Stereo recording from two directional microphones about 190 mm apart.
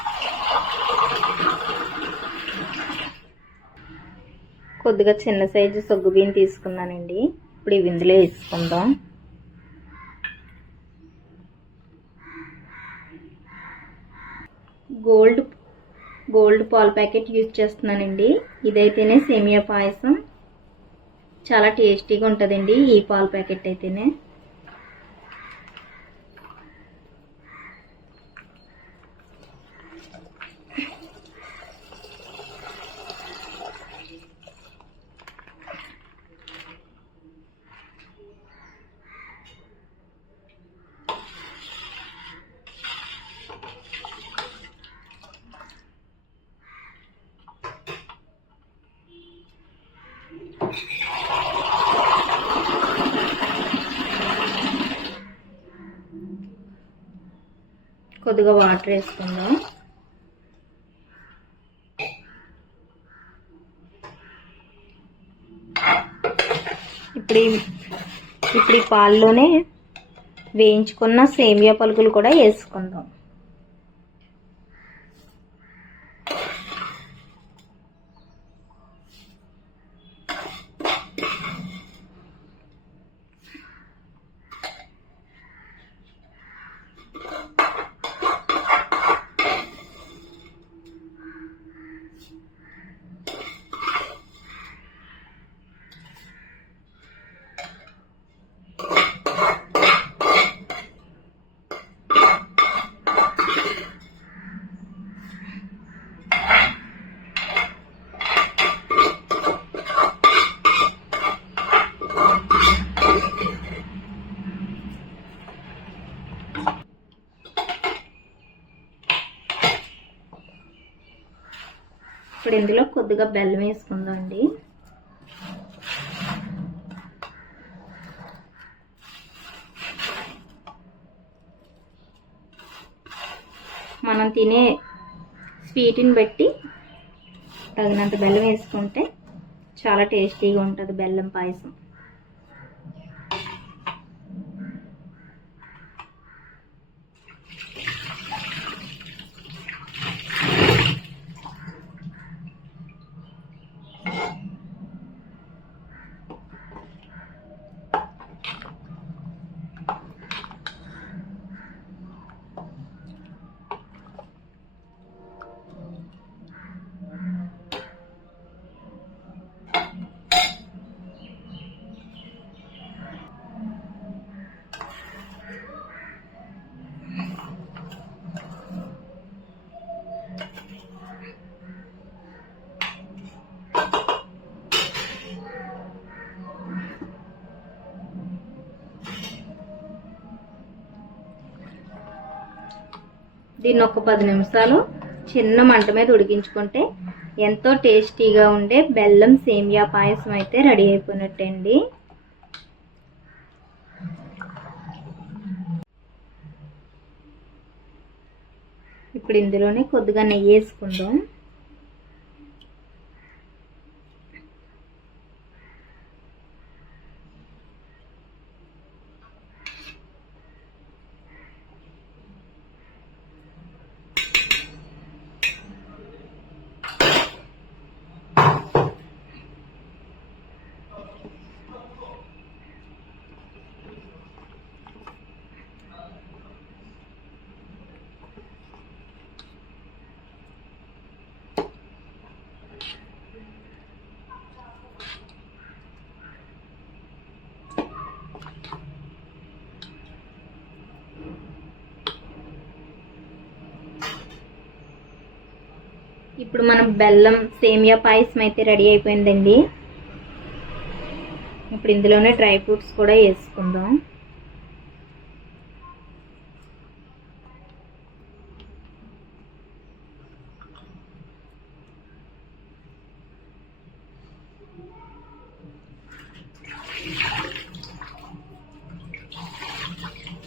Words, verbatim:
కొద్దిగా చిన్న సైజు సగ్గు బియ్యం తీసుకున్నానండి. ఇప్పుడు ఇవి ఇందులో వేసుకుందాం. గోల్డ్ గోల్డ్ పాల ప్యాకెట్ యూజ్ చేస్తున్నానండి. ఇదైతేనే సేమియా పాయసం చాలా టేస్టీగా ఉంటుందండి. ఈ పాల ప్యాకెట్ అయితేనే కొద్దిగా వాటర్ వేసుకుందాం. ఇప్పుడు ఇప్పుడు ఈ పాల్లోనే వేయించుకున్న సేమియా పలుకులు కూడా వేసుకుందాం. ఇప్పుడు ఇందులో కొద్దిగా బెల్లం వేసుకుందాం అండి. మనం తినే స్వీట్ని బట్టి తగినంత బెల్లం వేసుకుంటే చాలా టేస్టీగా ఉంటుంది బెల్లం పాయసం. దీన్ని ఒక పది నిమిషాలు చిన్న మంట మీద ఉడికించుకుంటే ఎంతో టేస్టీగా ఉండే బెల్లం సేమియా పాయసం అయితే రెడీ అయిపోయినట్టండి. ఇప్పుడు ఇందులోనే కొద్దిగా నెయ్యి వేసుకుందాం. ఇప్పుడు మనం బెల్లం సేమియా పాయసం అయితే రెడీ అయిపోయిందండి. ఇప్పుడు ఇందులోనే డ్రై ఫ్రూట్స్ కూడా వేసుకుందాం.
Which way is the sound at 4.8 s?
10° right (ahead or behind).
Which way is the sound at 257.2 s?
65° right (ahead or behind).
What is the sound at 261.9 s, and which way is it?
A woman's voice, 55° right (ahead or behind).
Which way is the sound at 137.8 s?
60° right (ahead or behind).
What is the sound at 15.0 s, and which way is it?
A woman's voice, 60° right (ahead or behind).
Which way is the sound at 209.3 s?
55° right (ahead or behind).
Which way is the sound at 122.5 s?
60° right (ahead or behind).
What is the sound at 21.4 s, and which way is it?
A woman's voice, 65° right (ahead or behind).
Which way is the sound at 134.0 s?
60° right (ahead or behind).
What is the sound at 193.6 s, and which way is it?
A woman's voice, 65° right (ahead or behind).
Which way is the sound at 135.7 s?
60° right (ahead or behind).